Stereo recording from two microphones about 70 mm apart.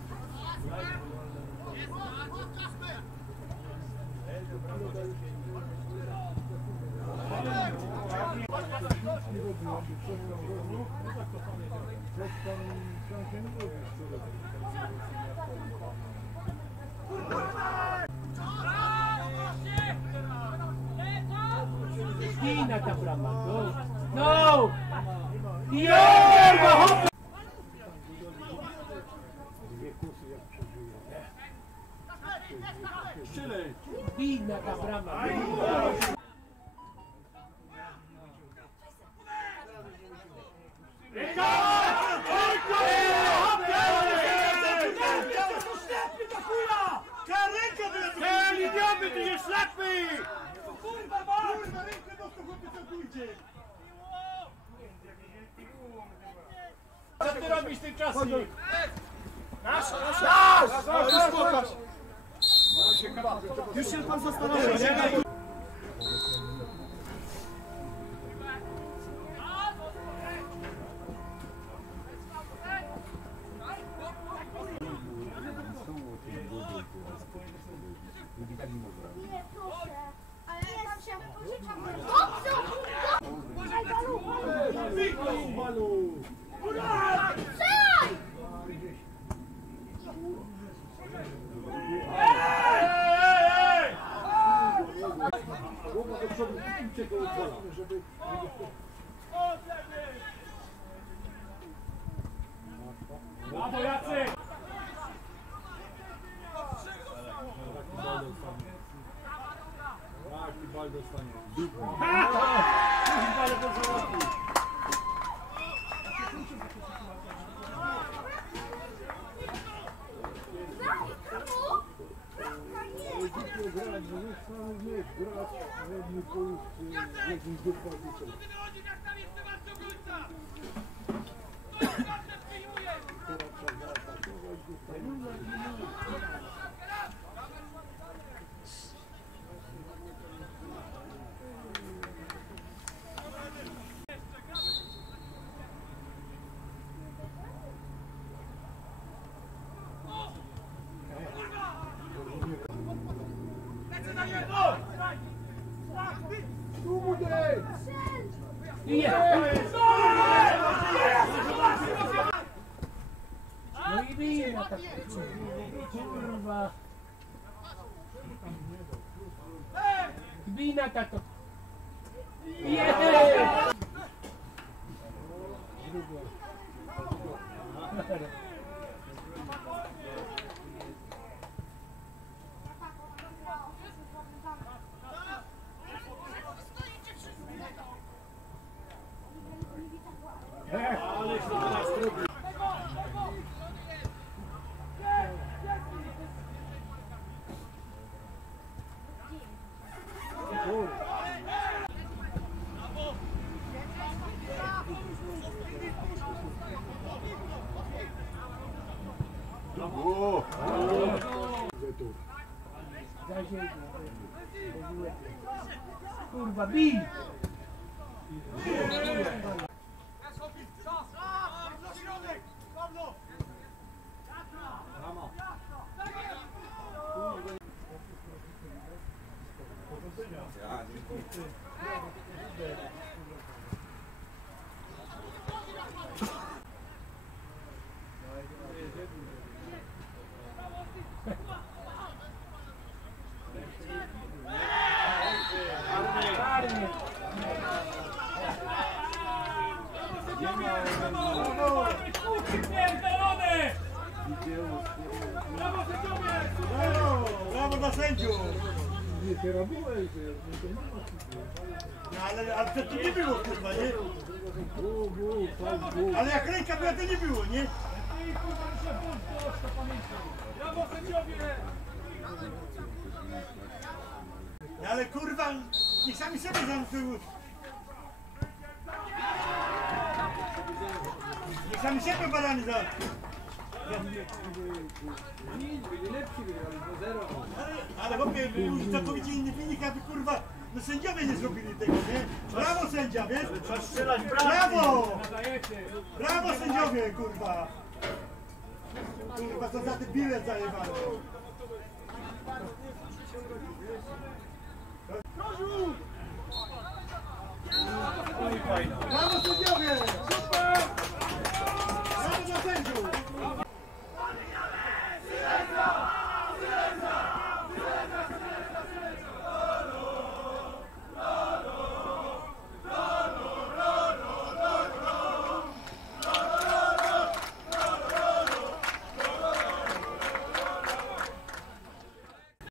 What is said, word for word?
No! Jorgo! Bidna ta brama! Ty nie ślepy! Kurwa, kurwa, rękę do stu chłopca pójdzie! Co ty robisz tymczasem? Nasz! Nasz! Nasz! Już się pan zastanowił. Nie, proszę. Ale tam się pożyczam. Brawo, Jacek! Jaki bal dostanie? Ale to załatwił. Grać, że niech sam wiesz, grać w jednym połówce, w jednym dokładnicą. No i bije na tak kurwa. Binatatu. Yeah. Bravo! Kurwa, bij! Ja, brawo dla sędziów! Nie, ty robiłeś, no ale, ale to nie było, kurwa, nie? Ale jak ręka była, to nie było, nie? Brawo sędziowie! No ale kurwa, niech sami sobie zamknął. Niech sami siebie badany za. Ale, ale chłopie, już całkowicie inny wynik, aby kurwa, no sędziowie nie zrobili tego, nie? Brawo sędzia, wiesz? Trzeba strzelać brawo! Brawo sędziowie, kurwa! Kurwa, co za ten bilet zajebane. Brawo sędziowie! Super! Brawo dla sędziów!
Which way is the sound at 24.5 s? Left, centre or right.
Left.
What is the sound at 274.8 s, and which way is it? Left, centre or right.
Speech, centre.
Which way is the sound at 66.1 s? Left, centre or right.
Centre.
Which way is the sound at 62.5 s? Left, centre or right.
Centre.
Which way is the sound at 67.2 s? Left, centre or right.
Centre.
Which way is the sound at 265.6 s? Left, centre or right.
Centre.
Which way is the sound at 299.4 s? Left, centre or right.
Centre.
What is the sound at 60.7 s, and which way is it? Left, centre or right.
Speech, left.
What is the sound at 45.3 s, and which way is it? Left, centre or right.
Battle cry, centre.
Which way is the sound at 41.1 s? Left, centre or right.
Centre.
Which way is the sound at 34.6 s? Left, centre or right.
Centre.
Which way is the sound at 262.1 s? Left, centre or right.
Centre.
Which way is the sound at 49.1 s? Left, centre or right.
Centre.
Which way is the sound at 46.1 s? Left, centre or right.
Centre.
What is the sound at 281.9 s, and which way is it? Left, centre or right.
Speech, centre.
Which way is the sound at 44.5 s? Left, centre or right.
Centre.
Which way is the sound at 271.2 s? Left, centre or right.
Centre.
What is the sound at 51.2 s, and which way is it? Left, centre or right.
Speech, centre.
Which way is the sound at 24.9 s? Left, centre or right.
Centre.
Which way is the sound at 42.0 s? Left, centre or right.
Centre.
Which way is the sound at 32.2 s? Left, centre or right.
Left.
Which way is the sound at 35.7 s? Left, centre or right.
Centre.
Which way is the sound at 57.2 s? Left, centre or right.
Centre.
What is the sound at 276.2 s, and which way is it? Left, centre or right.
Speech, centre.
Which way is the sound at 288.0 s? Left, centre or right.
Centre.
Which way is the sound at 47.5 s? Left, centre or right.
Centre.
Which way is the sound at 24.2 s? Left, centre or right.
Left.